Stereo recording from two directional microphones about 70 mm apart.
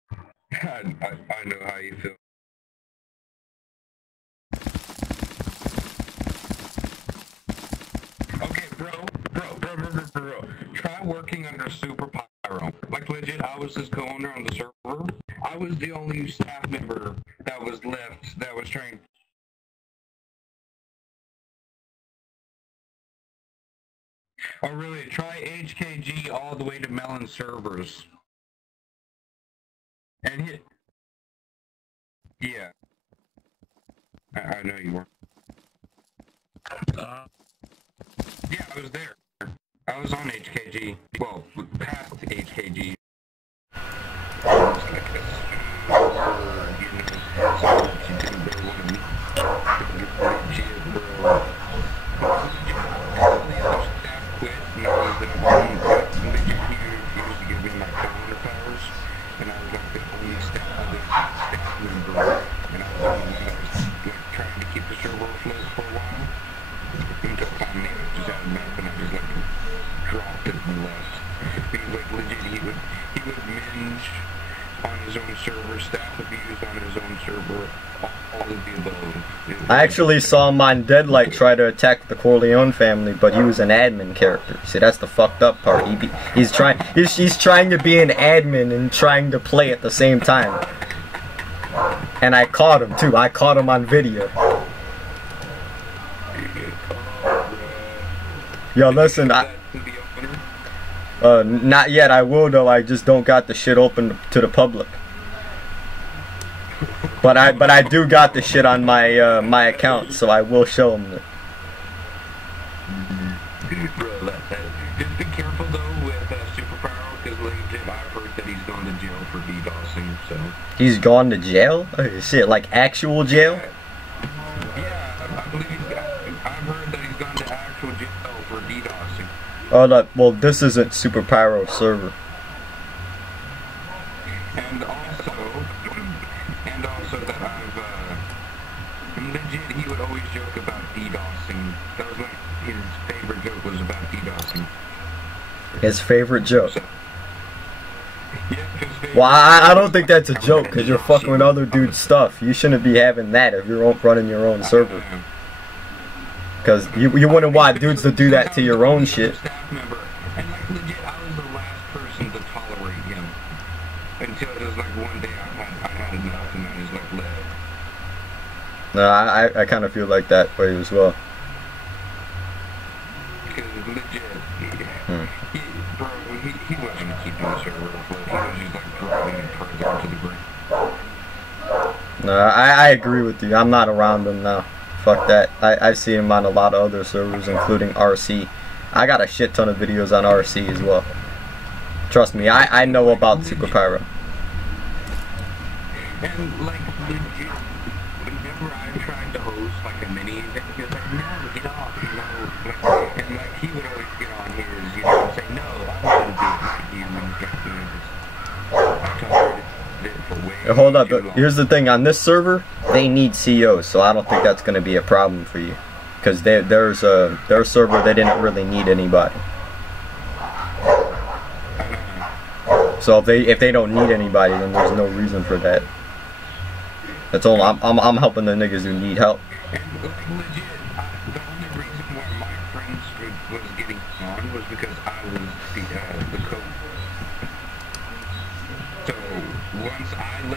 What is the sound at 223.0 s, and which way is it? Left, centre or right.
Speech, centre.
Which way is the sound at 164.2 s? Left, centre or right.
Centre.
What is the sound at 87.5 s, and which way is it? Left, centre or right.
Speech, left.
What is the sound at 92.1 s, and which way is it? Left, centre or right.
Speech, centre.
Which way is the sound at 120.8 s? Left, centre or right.
Centre.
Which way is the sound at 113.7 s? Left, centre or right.
Centre.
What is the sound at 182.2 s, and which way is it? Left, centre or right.
Speech, centre.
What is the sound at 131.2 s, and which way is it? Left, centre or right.
Speech, centre.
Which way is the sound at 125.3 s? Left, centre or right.
Centre.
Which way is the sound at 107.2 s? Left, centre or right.
Centre.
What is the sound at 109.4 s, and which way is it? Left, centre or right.
Speech, centre.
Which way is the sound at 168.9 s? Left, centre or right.
Centre.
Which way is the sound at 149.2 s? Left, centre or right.
Centre.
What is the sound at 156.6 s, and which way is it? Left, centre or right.
Speech, centre.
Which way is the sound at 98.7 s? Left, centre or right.
Centre.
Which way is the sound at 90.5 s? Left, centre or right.
Centre.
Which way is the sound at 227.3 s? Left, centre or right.
Centre.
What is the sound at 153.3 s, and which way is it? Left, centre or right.
Speech, centre.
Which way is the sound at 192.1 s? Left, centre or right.
Centre.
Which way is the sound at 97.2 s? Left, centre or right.
Right.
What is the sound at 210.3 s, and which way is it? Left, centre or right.
Speech, left.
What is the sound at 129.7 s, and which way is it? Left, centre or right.
Speech, centre.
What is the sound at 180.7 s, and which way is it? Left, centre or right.
Bow-wow, right.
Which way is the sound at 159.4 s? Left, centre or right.
Centre.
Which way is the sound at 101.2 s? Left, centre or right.
Centre.